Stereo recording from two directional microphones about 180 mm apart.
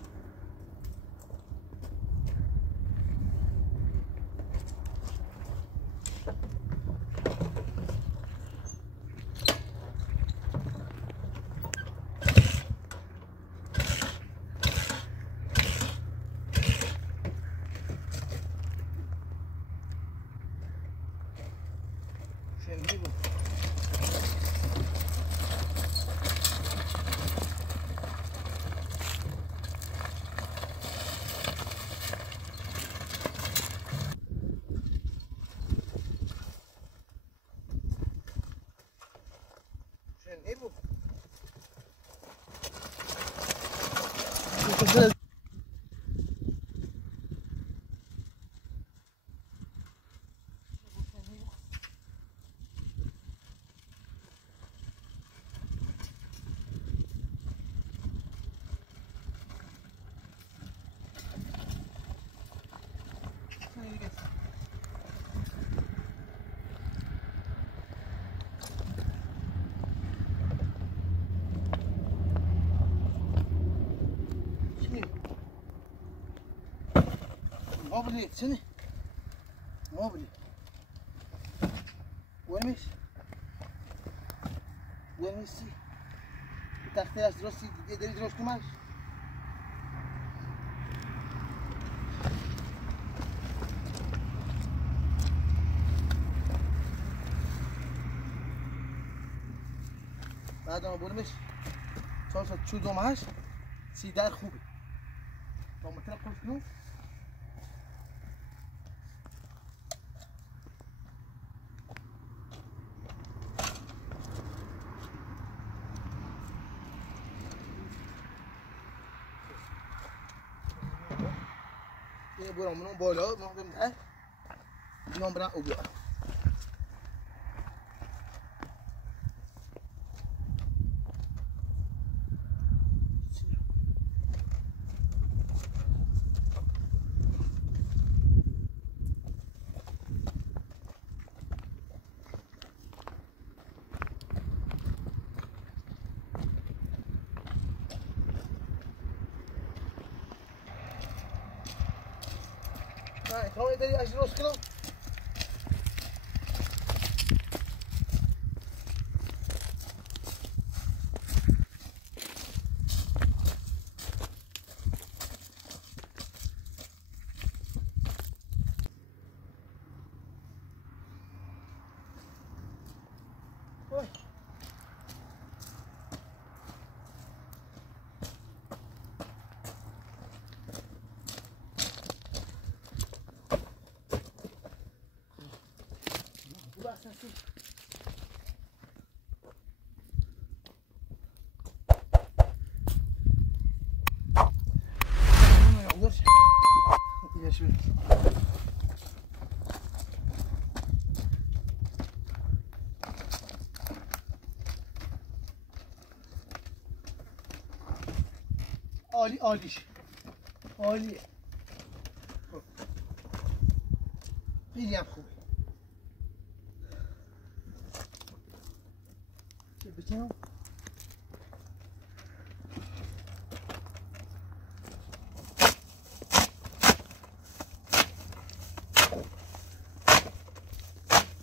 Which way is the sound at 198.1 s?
Centre (ahead or behind).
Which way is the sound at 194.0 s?
Centre (ahead or behind).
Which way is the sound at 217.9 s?
15° left (ahead or behind).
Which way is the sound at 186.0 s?
5° right (ahead or behind).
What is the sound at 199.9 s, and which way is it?
Horse, 5° left (ahead or behind).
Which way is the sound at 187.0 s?
5° left (ahead or behind).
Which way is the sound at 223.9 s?
15° left (ahead or behind).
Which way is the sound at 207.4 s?
20° left (ahead or behind).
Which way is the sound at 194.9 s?
Centre (ahead or behind).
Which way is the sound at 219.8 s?
10° right (ahead or behind).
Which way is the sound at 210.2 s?
10° left (ahead or behind).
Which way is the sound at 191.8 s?
Centre (ahead or behind).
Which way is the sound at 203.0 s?
5° left (ahead or behind).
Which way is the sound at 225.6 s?
15° left (ahead or behind).